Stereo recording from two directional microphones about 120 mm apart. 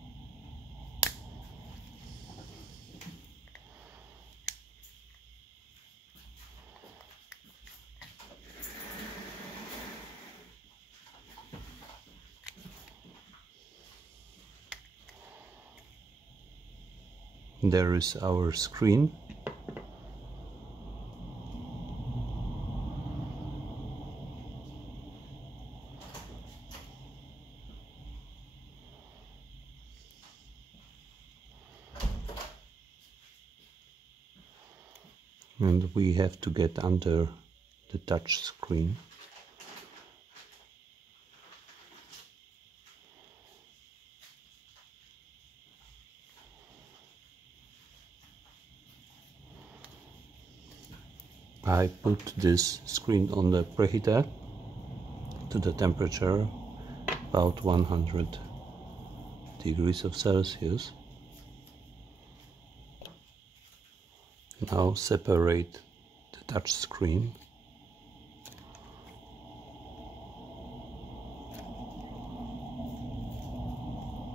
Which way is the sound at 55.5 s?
30° right (ahead or behind).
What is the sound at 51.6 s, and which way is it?
Speech, 25° right (ahead or behind).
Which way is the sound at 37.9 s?
35° right (ahead or behind).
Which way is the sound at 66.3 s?
30° right (ahead or behind).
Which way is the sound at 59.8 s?
35° right (ahead or behind).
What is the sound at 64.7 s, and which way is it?
Speech, 30° right (ahead or behind).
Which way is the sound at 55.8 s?
30° right (ahead or behind).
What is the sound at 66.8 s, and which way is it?
Speech, 30° right (ahead or behind).